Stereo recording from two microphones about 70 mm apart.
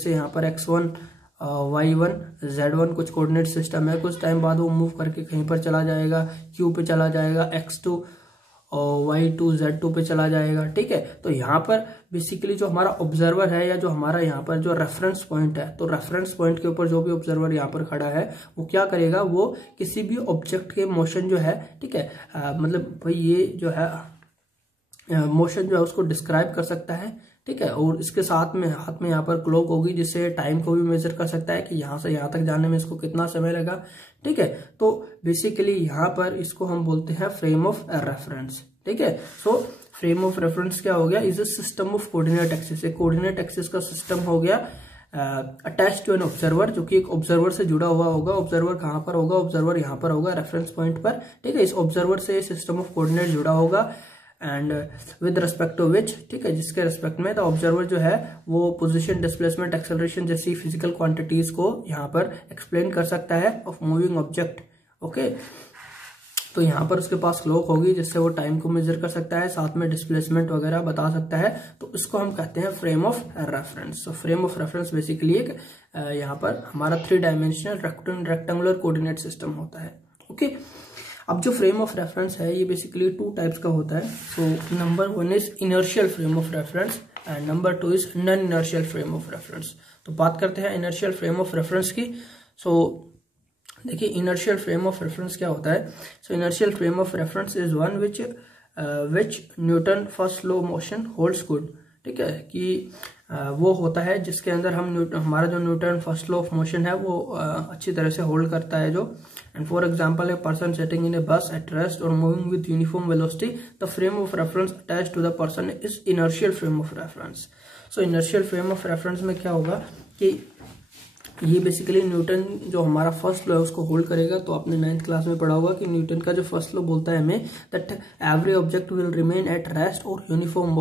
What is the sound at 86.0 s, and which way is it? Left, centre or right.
Speech, centre.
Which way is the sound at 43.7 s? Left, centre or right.
Left.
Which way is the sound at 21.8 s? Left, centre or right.
Left.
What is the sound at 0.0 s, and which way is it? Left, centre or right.
Speech, left.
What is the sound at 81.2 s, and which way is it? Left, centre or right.
Speech, left.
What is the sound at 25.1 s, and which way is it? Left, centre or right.
Speech, left.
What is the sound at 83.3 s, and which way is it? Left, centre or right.
Speech, left.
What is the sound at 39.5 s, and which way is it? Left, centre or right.
Speech, left.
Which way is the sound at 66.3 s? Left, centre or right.
Left.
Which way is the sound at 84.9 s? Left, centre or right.
Centre.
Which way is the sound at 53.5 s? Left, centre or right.
Left.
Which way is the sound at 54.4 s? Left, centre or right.
Left.